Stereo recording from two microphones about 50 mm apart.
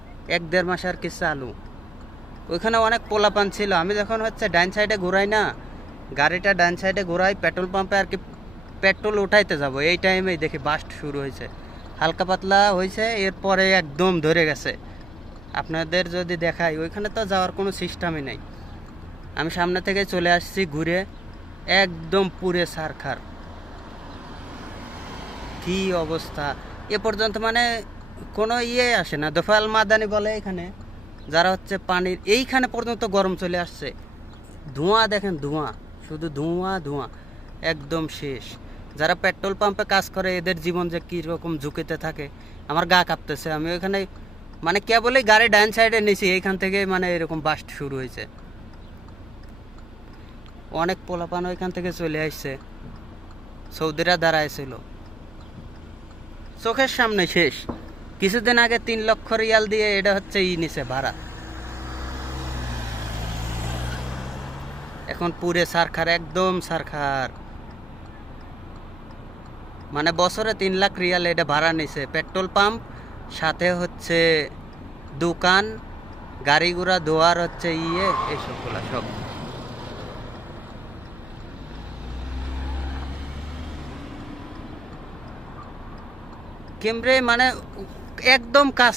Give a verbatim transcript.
এক দেড় মাস আর কি চালু। ওইখানে অনেক পোলাপান ছিল। আমি যখন হচ্ছে ডান সাইডে ঘোরাই না, গাড়িটা ডান সাইডে ঘোরাই পেট্রোল পাম্পে আর কি পেট্রোল উঠাইতে যাব, এই টাইমেই দেখি বাস্ট শুরু হয়েছে, হালকা পাতলা হয়েছে, এরপরে একদম ধরে গেছে। আপনাদের যদি দেখাই, ওইখানে তো যাওয়ার কোনো সিস্টেমই নেই। আমি সামনে থেকে চলে আসছি ঘুরে, একদম পুরে সারখার, কি অবস্থা এ পর্যন্ত, মানে কোনো ইয়ে আসে না। দোফাল মাদানি বলে এখানে যারা হচ্ছে পানির, এইখানে পর্যন্ত গরম চলে আসছে। ধোঁয়া দেখেন, ধোঁয়া, শুধু ধোঁয়া ধোঁয়া, একদম শেষ। যারা পেট্রোল পাম্পে কাজ করে এদের জীবন যে কীরকম ঝুঁকিতে থাকে, আমার গা কাঁপতেছে। আমি ওইখানে মানে কেবলই গাড়ি ডান সাইডে নিয়েছি, এইখান থেকে মানে এরকম বাস্ট শুরু হয়েছে। অনেক পোলাপান ওইখান থেকে চলে আসছে, সৌদিরা দাঁড়াইছিল, চোখের সামনে শেষ। কিছুদিন আগে তিন লক্ষ রিয়াল দিয়ে এটা হচ্ছে ই নিছে ভাড়া, এখন পুরে সারখার, একদম সারখার। মানে বছরে তিন লাখ রিয়াল এটা ভাড়া নিছে, পেট্রোল পাম্প সাথে হচ্ছে দোকান, গাড়ি ঘোড়া ধোয়ার হচ্ছে ইয়ে, এইসবগুলা সব। ক্যামেরে মানে একদম কাছ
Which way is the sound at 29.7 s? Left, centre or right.
Centre.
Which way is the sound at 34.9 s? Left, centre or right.
Left.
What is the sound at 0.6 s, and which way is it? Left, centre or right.
Speech, centre.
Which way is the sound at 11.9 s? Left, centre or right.
Centre.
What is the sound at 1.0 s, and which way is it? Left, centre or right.
Speech, left.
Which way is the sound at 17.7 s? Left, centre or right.
Right.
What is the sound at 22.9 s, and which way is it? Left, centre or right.
Speech, centre.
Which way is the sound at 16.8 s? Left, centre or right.
Centre.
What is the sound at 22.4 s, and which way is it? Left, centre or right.
Speech, right.